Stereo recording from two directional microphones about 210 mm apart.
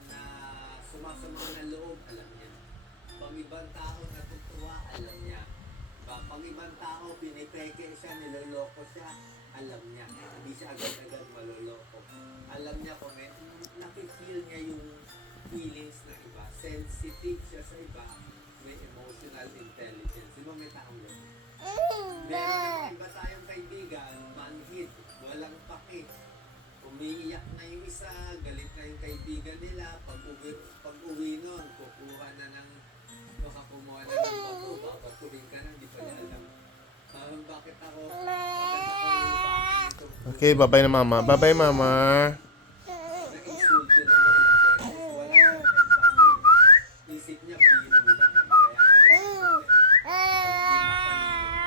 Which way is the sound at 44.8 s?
30° right (ahead or behind).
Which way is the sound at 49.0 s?
25° right (ahead or behind).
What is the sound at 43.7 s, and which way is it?
Whistling, 20° left (ahead or behind).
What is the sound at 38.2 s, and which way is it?
Baby cry, 20° right (ahead or behind).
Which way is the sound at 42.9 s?
30° right (ahead or behind).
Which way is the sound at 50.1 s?
25° right (ahead or behind).